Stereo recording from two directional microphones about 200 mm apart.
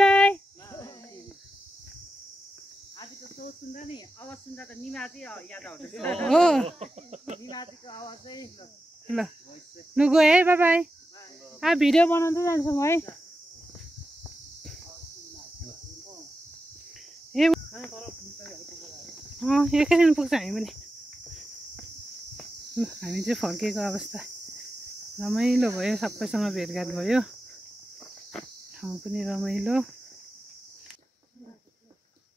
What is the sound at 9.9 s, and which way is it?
Speech, 5° right (ahead or behind).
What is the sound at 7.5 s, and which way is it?
Speech, 20° left (ahead or behind).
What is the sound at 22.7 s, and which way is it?
Speech, centre (ahead or behind).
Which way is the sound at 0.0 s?
5° left (ahead or behind).